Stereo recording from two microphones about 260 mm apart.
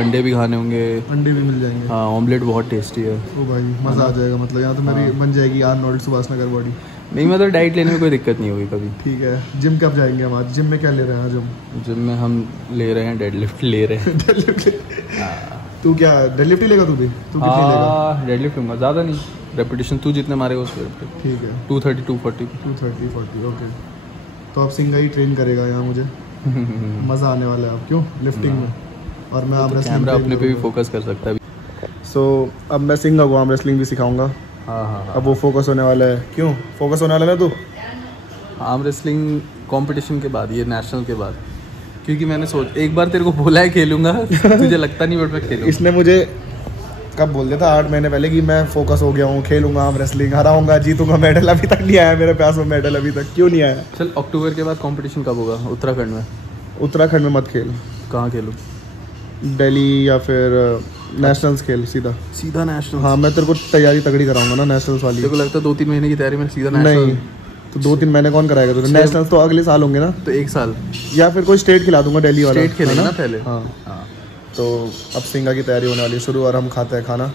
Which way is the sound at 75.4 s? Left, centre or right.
Centre.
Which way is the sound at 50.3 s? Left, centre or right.
Centre.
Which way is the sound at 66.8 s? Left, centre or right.
Left.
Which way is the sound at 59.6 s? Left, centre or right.
Left.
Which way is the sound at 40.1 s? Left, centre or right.
Centre.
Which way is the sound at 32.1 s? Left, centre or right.
Left.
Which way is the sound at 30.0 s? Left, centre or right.
Centre.